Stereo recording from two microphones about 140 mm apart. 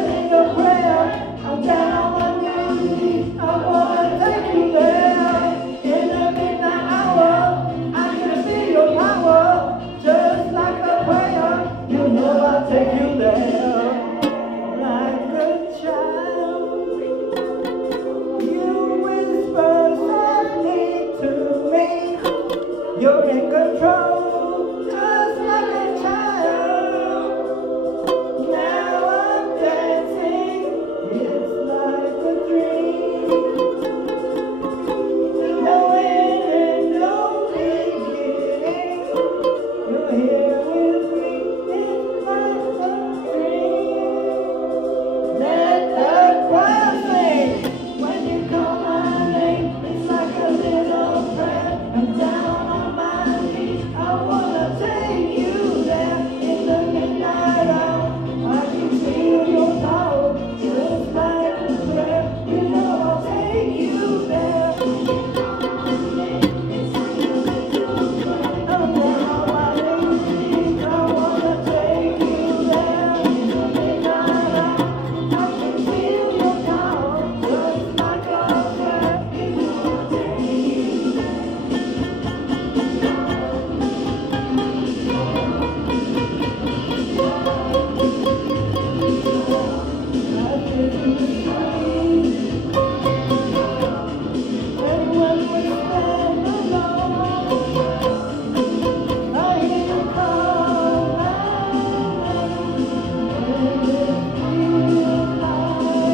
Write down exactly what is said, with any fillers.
You're in control, just like a child. Now I'm dancing, it's like a dream. No end and no beginning. You're here with me, it's like a dream. Let the choir sing when you call my name. It's like a little prayer. I'm down. I wanna take you there in the midnight hour. I can feel your power, just like a prayer. You know I'll take you there. I'm down on my knees. I wanna take you there in the midnight hour. I can feel your power, just like a prayer. You know I'll take you there.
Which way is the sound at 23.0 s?
70° right (ahead or behind).